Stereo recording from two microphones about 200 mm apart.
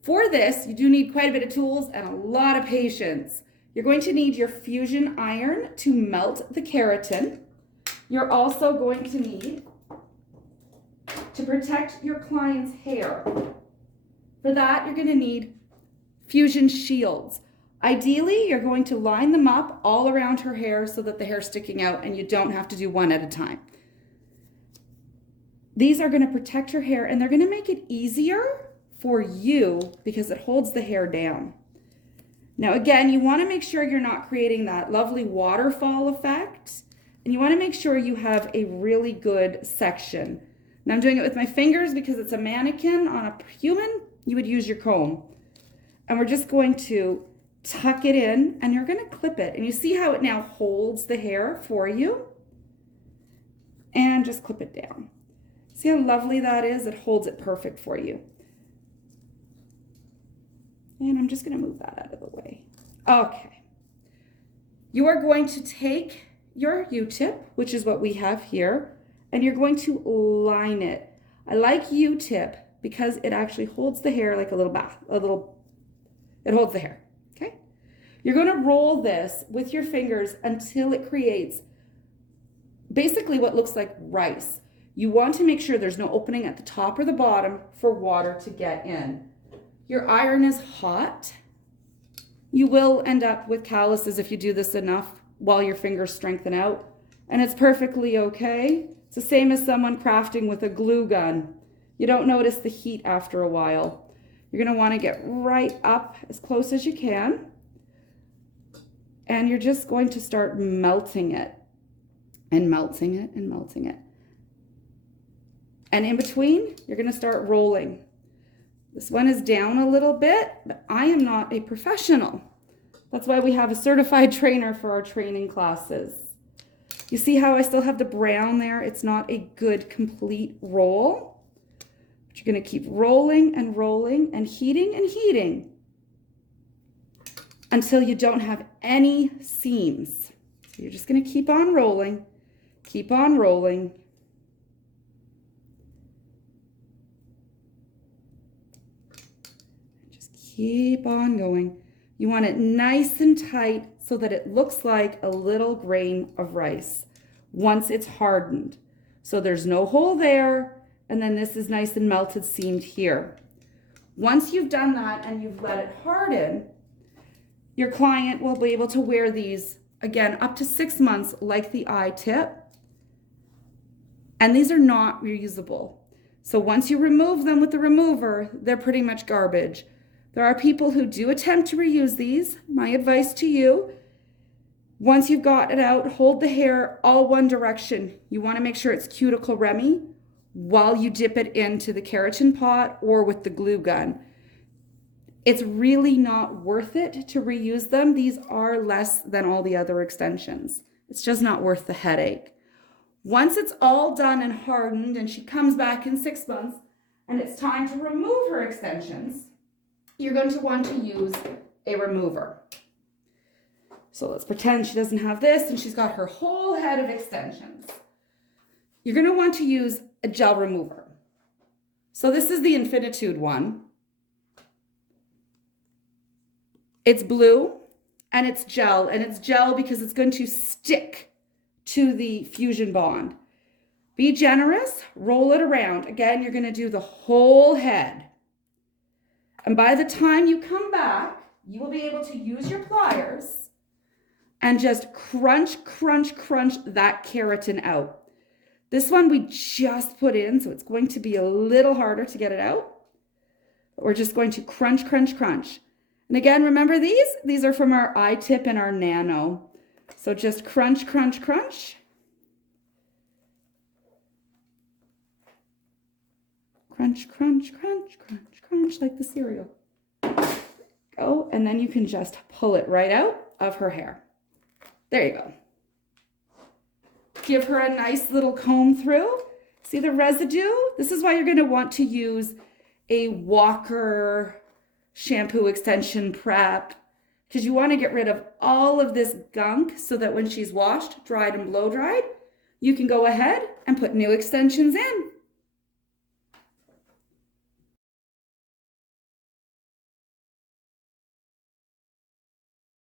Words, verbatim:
For this, you do need quite a bit of tools and a lot of patience. You're going to need your fusion iron to melt the keratin. You're also going to need to protect your client's hair. For that, you're going to need fusion shields. Ideally, you're going to line them up all around her hair so that the hair's sticking out and you don't have to do one at a time. These are going to protect her hair and they're going to make it easier for you because it holds the hair down. Now again, you want to make sure you're not creating that lovely waterfall effect, and you want to make sure you have a really good section. Now I'm doing it with my fingers because it's a mannequin. On a human, you would use your comb. And we're just going to tuck it in and you're going to clip it. And you see how it now holds the hair for you? And just clip it down. See how lovely that is? It holds it perfect for you. And I'm just going to move that out of the way. Okay. You are going to take your U-tip, which is what we have here, and you're going to line it. I like U-tip because it actually holds the hair like a little bath, a little, it holds the hair, okay? You're going to roll this with your fingers until it creates basically what looks like rice. You want to make sure there's no opening at the top or the bottom for water to get in. Your iron is hot. You will end up with calluses if you do this enough while your fingers strengthen out, and it's perfectly okay. It's the same as someone crafting with a glue gun. You don't notice the heat after a while. You're going to want to get right up as close as you can, and you're just going to start melting it and melting it and melting it. And in between, you're going to start rolling. This one is down a little bit, but I am not a professional. That's why we have a certified trainer for our training classes. You see how I still have the brown there? It's not a good complete roll. But you're going to keep rolling and rolling and heating and heating until you don't have any seams. So you're just going to keep on rolling, keep on rolling. Keep on going. You want it nice and tight so that it looks like a little grain of rice once it's hardened. So there's no hole there, and then this is nice and melted seamed here. Once you've done that and you've let it harden, your client will be able to wear these, again, up to six months like the eye tip. And these are not reusable. So once you remove them with the remover, they're pretty much garbage. There are people who do attempt to reuse these. My advice to you, once you've got it out, hold the hair all one direction. You want to make sure it's cuticle Remy while you dip it into the keratin pot or with the glue gun. It's really not worth it to reuse them. These are less than all the other extensions. It's just not worth the headache. Once it's all done and hardened and she comes back in six months and it's time to remove her extensions, you're going to want to use a remover. So let's pretend she doesn't have this and she's got her whole head of extensions. You're going to want to use a gel remover. So this is the Infinitude one. It's blue and it's gel, and it's gel because it's going to stick to the Fusion Bond. Be generous, roll it around. Again, you're going to do the whole head. And by the time you come back, you will be able to use your pliers and just crunch, crunch, crunch that keratin out. This one we just put in, so it's going to be a little harder to get it out. But we're just going to crunch, crunch, crunch. And again, remember these? These are from our eye tip and our nano. So just crunch, crunch, crunch. Crunch, crunch, crunch, crunch, crunch, like the cereal. Go, and then you can just pull it right out of her hair. There you go. Give her a nice little comb through. See the residue? This is why you're going to want to use a Walker shampoo extension prep, because you want to get rid of all of this gunk so that when she's washed, dried, and blow dried, you can go ahead and put new extensions in.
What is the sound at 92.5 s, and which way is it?
A woman's voice, 45° left (ahead or behind).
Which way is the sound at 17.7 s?
40° left (ahead or behind).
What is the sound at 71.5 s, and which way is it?
A woman's voice, 45° left (ahead or behind).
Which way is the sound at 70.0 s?
45° left (ahead or behind).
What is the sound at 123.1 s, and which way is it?
A woman's voice, 45° left (ahead or behind).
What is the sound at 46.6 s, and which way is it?
A woman's voice, 40° left (ahead or behind).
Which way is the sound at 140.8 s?
50° left (ahead or behind).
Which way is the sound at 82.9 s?
40° left (ahead or behind).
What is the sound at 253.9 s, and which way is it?
Speech, 50° left (ahead or behind).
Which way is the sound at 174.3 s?
50° left (ahead or behind).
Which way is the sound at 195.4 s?
55° left (ahead or behind).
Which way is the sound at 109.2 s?
45° left (ahead or behind).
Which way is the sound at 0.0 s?
45° left (ahead or behind).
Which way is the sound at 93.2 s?
45° left (ahead or behind).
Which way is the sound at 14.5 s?
50° left (ahead or behind).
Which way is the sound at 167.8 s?
35° left (ahead or behind).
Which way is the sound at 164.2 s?
55° left (ahead or behind).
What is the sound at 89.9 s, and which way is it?
A woman's voice, 55° left (ahead or behind).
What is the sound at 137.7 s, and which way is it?
A woman's voice, 45° left (ahead or behind).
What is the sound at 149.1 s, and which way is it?
Scissors, centre (ahead or behind).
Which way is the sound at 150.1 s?
50° left (ahead or behind).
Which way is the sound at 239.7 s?
45° left (ahead or behind).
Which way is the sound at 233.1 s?
45° left (ahead or behind).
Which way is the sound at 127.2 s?
45° left (ahead or behind).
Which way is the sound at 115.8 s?
50° left (ahead or behind).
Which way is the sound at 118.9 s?
55° left (ahead or behind).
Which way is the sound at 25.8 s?
40° left (ahead or behind).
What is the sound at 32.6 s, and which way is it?
A woman's voice, 45° left (ahead or behind).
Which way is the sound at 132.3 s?
45° left (ahead or behind).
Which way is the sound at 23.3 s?
45° left (ahead or behind).